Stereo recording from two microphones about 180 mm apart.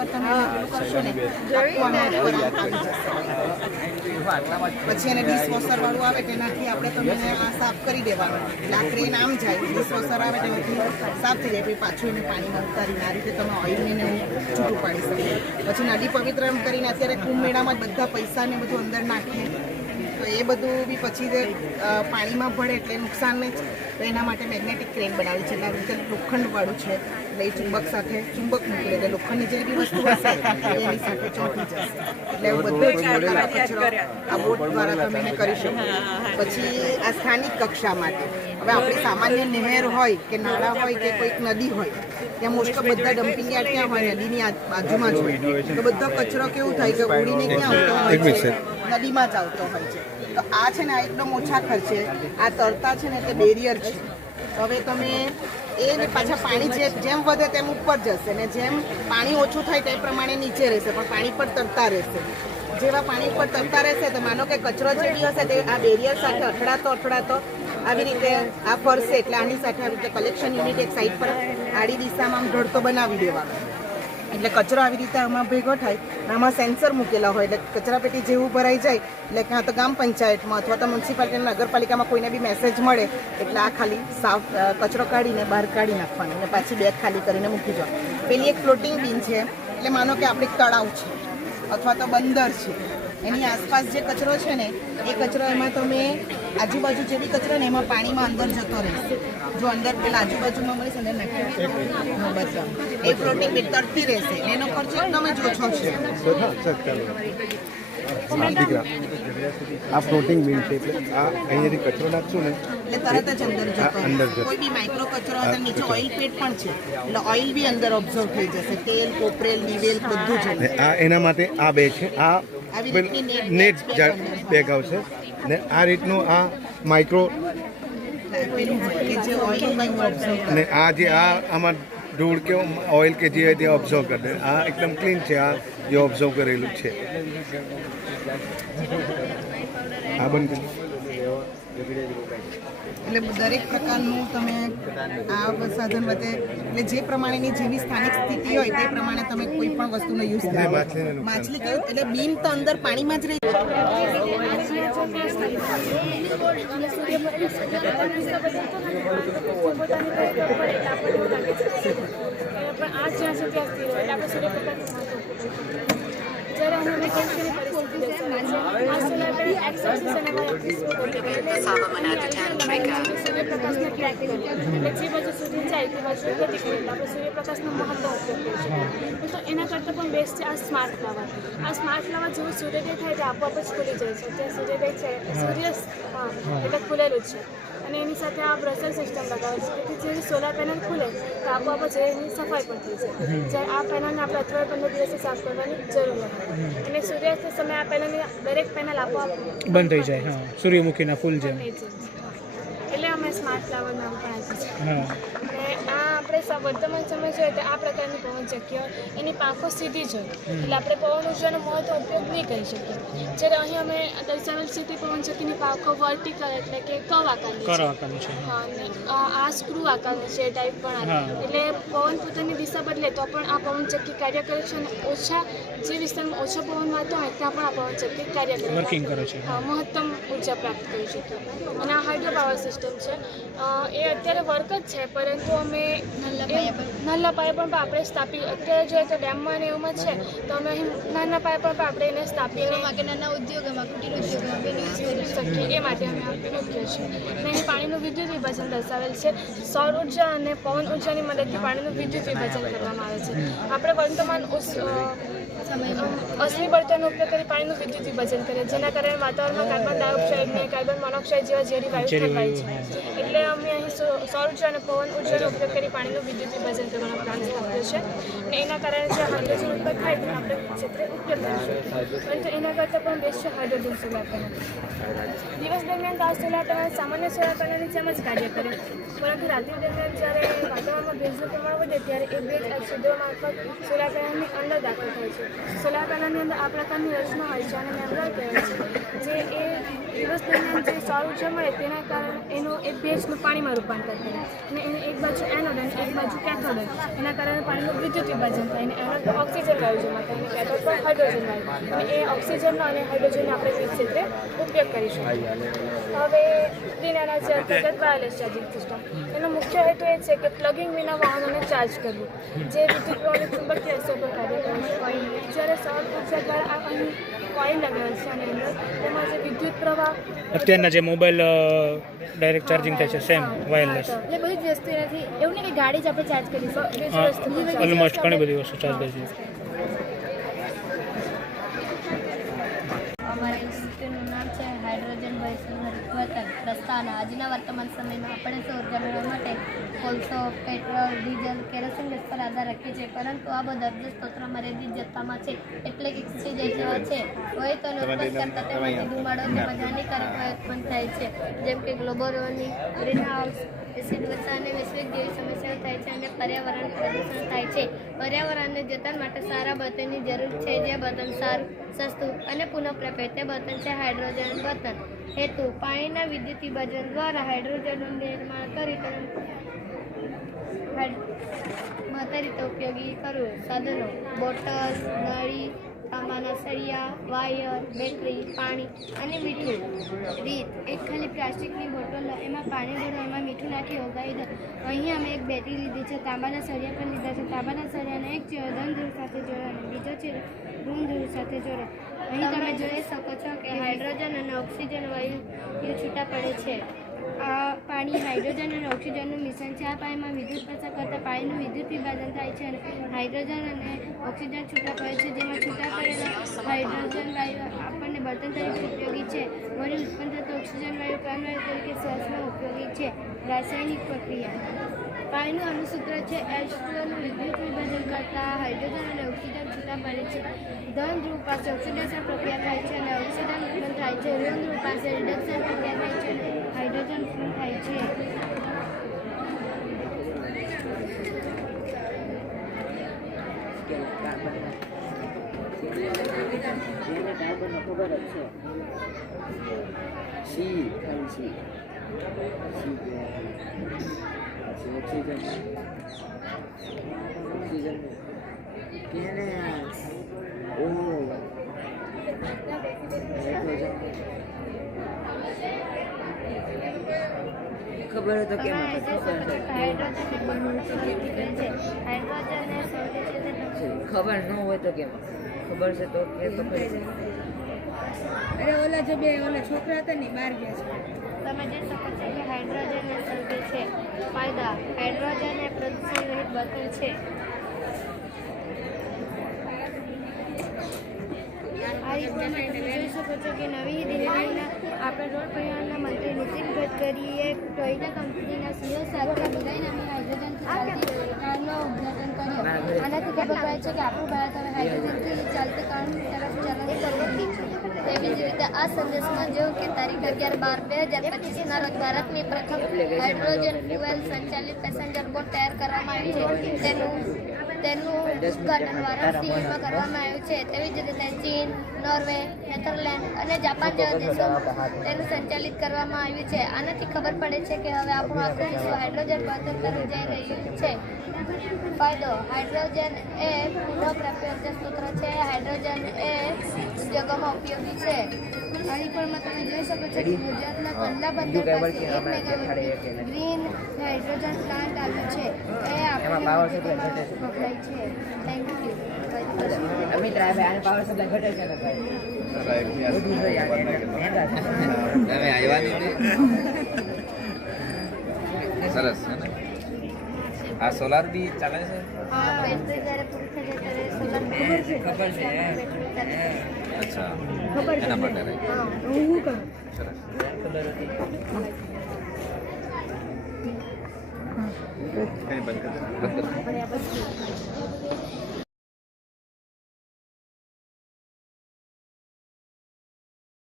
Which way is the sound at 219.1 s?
25° right (ahead or behind).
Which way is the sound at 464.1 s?
55° left (ahead or behind).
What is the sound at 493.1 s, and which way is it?
A woman's voice, 15° left (ahead or behind).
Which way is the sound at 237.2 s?
20° right (ahead or behind).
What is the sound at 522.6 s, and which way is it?
A woman's voice, 20° left (ahead or behind).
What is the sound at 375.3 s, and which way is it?
A woman's voice, 15° left (ahead or behind).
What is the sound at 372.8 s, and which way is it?
A woman's voice, 15° left (ahead or behind).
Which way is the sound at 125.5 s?
50° right (ahead or behind).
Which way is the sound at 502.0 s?
15° left (ahead or behind).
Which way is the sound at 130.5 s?
65° right (ahead or behind).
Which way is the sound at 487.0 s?
10° left (ahead or behind).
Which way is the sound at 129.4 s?
Centre (ahead or behind).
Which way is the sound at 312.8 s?
90° right.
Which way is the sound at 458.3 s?
65° left (ahead or behind).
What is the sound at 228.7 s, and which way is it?
Speech, 55° right (ahead or behind).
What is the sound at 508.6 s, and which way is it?
A woman's voice, 20° left (ahead or behind).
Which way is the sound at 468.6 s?
70° left (ahead or behind).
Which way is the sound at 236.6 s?
35° right (ahead or behind).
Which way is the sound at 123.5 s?
80° right.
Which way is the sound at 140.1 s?
60° right (ahead or behind).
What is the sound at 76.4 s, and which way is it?
A woman's voice, 10° left (ahead or behind).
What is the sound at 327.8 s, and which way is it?
Speech, 30° right (ahead or behind).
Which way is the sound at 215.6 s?
30° right (ahead or behind).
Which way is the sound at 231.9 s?
20° right (ahead or behind).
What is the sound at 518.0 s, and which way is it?
A woman's voice, 20° left (ahead or behind).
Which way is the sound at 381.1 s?
5° left (ahead or behind).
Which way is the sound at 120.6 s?
80° right.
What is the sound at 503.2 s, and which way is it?
A woman's voice, 15° left (ahead or behind).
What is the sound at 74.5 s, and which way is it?
Speech, centre (ahead or behind).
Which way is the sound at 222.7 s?
20° right (ahead or behind).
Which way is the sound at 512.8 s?
20° left (ahead or behind).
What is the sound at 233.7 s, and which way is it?
A woman's voice, 30° right (ahead or behind).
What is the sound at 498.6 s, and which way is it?
A woman's voice, 20° left (ahead or behind).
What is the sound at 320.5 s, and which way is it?
Speech, 70° right (ahead or behind).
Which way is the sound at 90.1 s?
25° left (ahead or behind).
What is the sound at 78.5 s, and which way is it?
A woman's voice, 15° left (ahead or behind).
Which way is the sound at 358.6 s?
10° left (ahead or behind).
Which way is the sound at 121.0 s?
65° right (ahead or behind).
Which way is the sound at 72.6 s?
10° right (ahead or behind).